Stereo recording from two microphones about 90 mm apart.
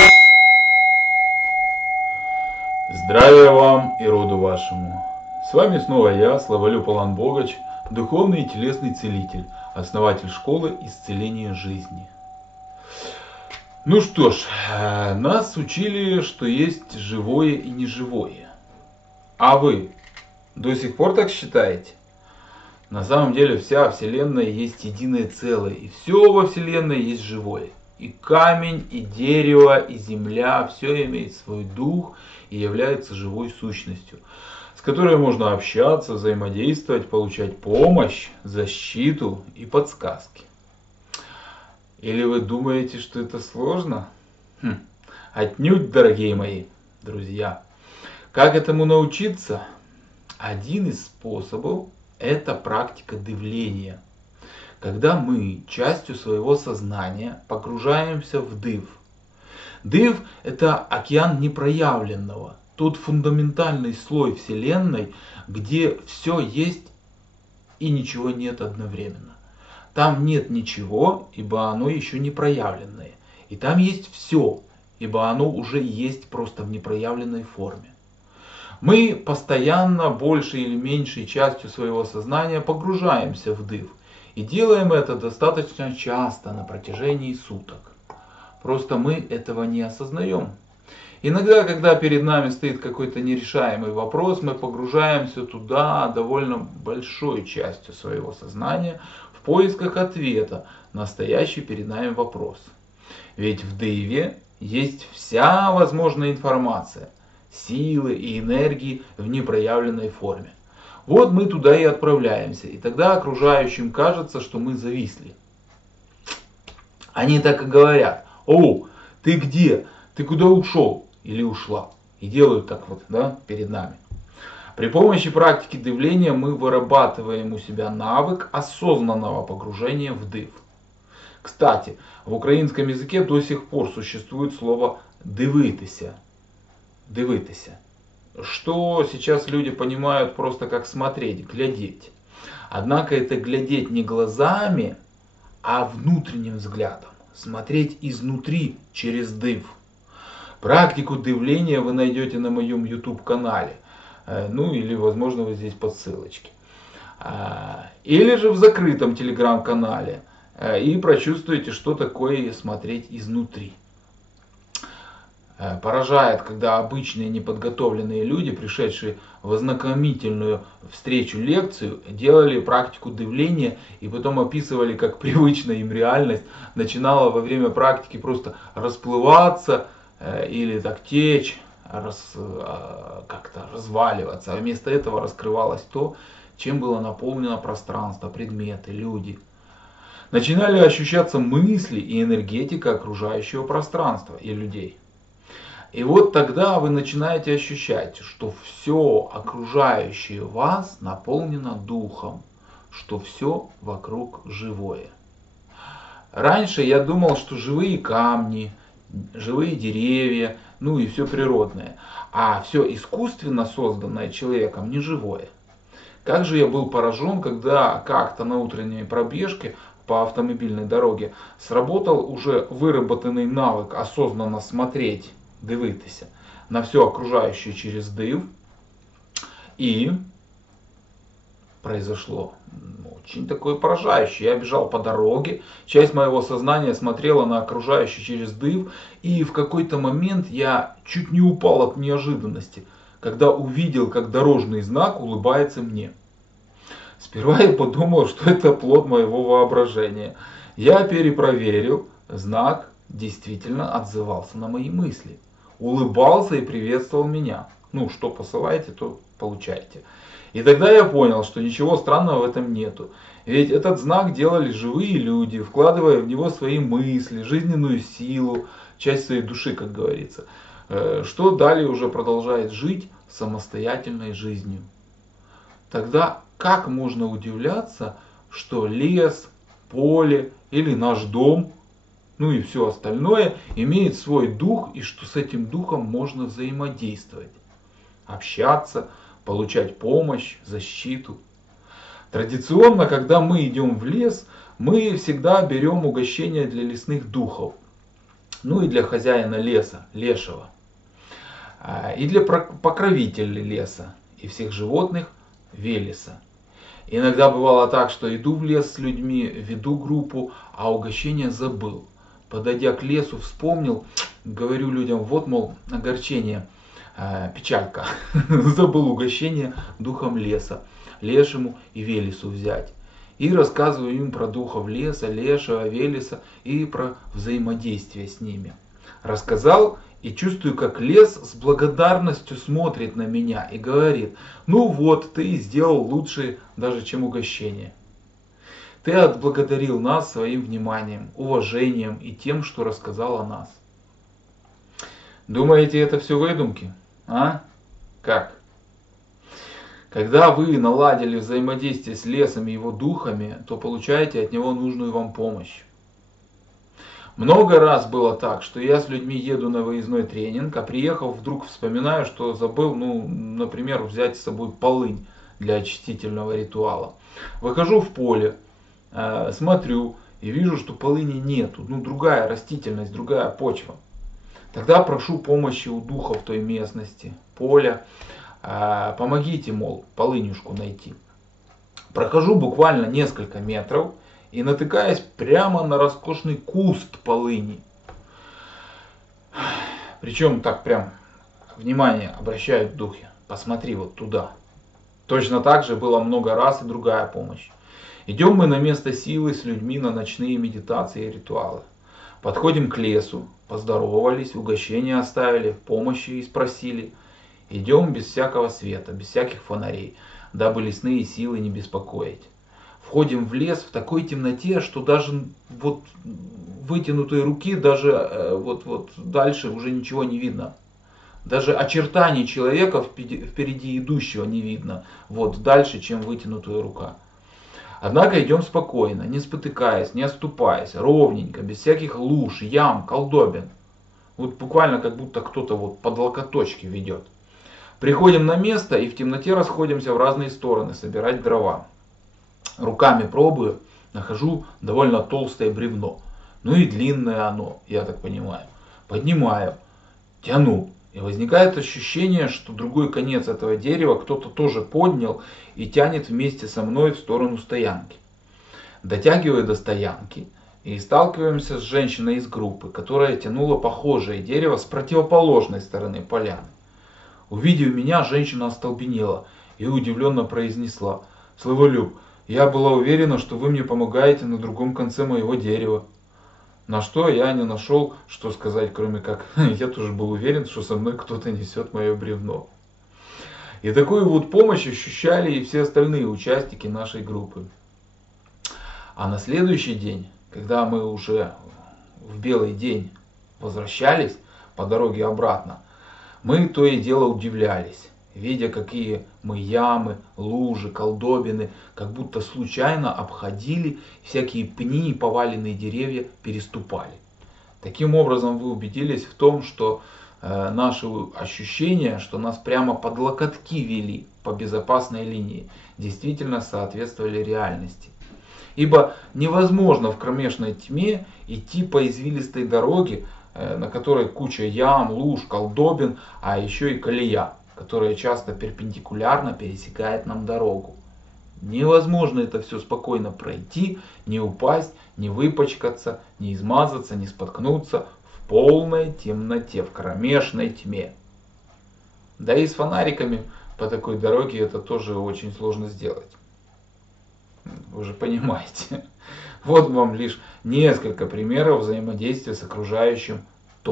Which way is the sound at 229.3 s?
10° right (ahead or behind).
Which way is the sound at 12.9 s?
10° right (ahead or behind).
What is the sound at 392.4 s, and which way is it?
A man's voice, 10° right (ahead or behind).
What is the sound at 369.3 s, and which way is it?
Speech, 10° right (ahead or behind).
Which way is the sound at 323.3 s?
10° right (ahead or behind).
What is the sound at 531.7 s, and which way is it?
Speech, 10° right (ahead or behind).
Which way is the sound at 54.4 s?
10° right (ahead or behind).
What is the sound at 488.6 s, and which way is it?
Speech, 10° right (ahead or behind).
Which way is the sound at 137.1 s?
10° right (ahead or behind).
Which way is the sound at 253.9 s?
10° right (ahead or behind).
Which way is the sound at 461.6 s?
10° right (ahead or behind).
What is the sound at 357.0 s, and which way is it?
Speech, 10° right (ahead or behind).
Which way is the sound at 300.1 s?
10° right (ahead or behind).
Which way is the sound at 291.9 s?
10° right (ahead or behind).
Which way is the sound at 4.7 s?
Centre (ahead or behind).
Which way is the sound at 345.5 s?
10° right (ahead or behind).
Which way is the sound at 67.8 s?
10° right (ahead or behind).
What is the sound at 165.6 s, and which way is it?
Speech, 10° right (ahead or behind).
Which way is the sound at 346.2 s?
10° right (ahead or behind).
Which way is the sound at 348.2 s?
10° right (ahead or behind).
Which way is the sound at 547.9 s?
5° right (ahead or behind).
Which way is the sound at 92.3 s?
15° right (ahead or behind).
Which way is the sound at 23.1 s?
10° right (ahead or behind).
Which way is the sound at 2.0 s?
10° right (ahead or behind).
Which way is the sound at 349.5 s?
10° right (ahead or behind).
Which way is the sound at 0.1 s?
5° left (ahead or behind).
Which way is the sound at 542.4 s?
10° right (ahead or behind).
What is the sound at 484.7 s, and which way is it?
Speech, 10° right (ahead or behind).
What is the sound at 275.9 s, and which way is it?
Speech, 10° right (ahead or behind).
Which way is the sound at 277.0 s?
10° right (ahead or behind).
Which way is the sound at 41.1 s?
10° right (ahead or behind).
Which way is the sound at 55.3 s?
10° right (ahead or behind).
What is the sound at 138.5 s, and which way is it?
Speech, 10° right (ahead or behind).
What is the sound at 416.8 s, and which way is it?
Speech, 10° right (ahead or behind).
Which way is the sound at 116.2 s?
10° right (ahead or behind).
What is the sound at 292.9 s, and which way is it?
Speech, 10° right (ahead or behind).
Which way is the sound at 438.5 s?
10° right (ahead or behind).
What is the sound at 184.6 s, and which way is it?
Speech, 10° right (ahead or behind).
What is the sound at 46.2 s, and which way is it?
Speech, 10° right (ahead or behind).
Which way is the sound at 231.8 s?
10° right (ahead or behind).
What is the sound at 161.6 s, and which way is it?
Speech, 10° right (ahead or behind).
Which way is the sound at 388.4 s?
10° right (ahead or behind).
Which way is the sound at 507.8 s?
10° right (ahead or behind).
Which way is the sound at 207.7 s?
10° right (ahead or behind).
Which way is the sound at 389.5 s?
10° right (ahead or behind).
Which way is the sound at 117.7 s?
10° right (ahead or behind).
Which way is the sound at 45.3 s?
10° right (ahead or behind).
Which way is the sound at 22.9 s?
10° right (ahead or behind).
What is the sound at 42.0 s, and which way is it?
Speech, 10° right (ahead or behind).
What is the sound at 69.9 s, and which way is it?
Speech, 10° right (ahead or behind).